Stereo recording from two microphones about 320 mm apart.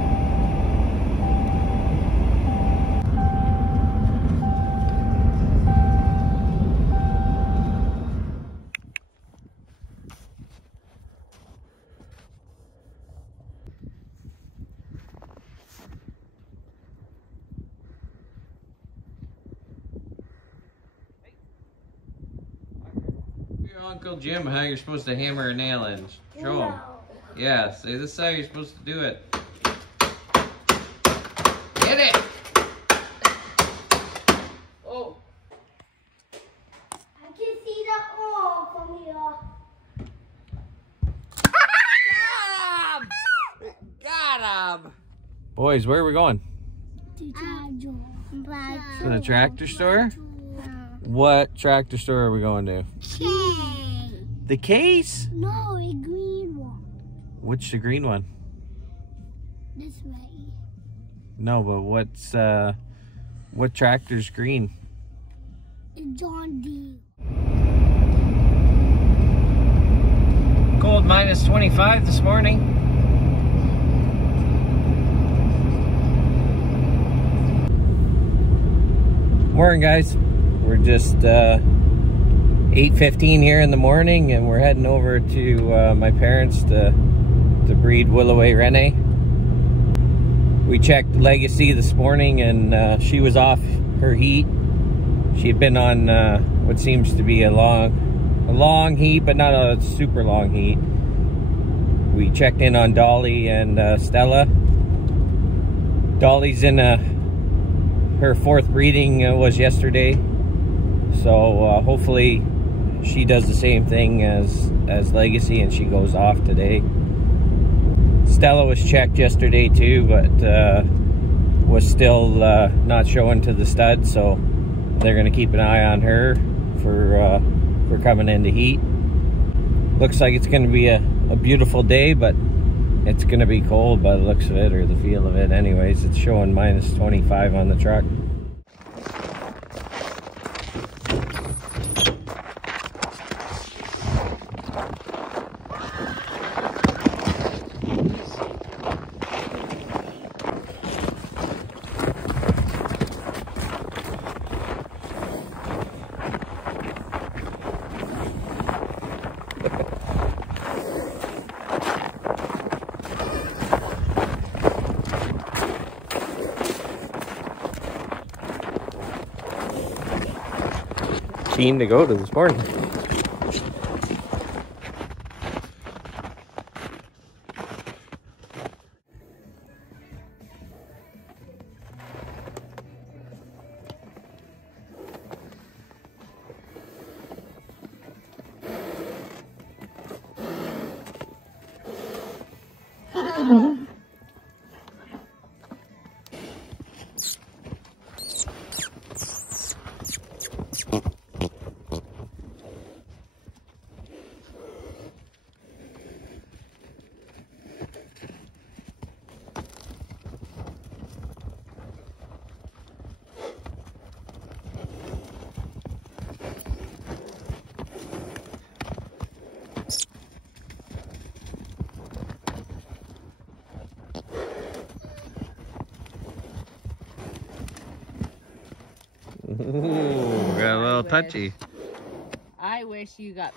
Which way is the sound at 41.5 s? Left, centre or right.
Centre.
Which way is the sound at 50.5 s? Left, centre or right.
Centre.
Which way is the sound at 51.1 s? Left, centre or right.
Centre.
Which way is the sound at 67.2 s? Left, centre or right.
Left.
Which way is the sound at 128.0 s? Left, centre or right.
Centre.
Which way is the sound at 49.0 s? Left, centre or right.
Right.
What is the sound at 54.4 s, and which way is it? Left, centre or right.
Speech, right.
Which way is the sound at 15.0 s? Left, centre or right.
Centre.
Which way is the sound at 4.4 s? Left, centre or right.
Centre.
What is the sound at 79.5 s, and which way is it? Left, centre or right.
Speech, centre.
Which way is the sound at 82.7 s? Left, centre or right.
Centre.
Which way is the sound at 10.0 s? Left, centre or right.
Centre.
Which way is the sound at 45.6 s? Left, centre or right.
Centre.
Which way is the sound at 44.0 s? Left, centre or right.
Centre.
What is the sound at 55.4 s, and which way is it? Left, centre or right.
A child's voice, centre.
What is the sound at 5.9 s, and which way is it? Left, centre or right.
Vehicle, centre.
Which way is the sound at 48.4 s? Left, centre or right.
Centre.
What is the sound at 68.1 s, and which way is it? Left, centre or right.
Vehicle, centre.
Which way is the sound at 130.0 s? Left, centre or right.
Centre.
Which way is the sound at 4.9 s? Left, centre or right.
Right.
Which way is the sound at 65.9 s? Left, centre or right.
Centre.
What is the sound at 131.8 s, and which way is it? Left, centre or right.
Speech, centre.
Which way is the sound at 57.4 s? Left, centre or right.
Right.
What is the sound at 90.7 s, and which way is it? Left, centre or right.
Speech, centre.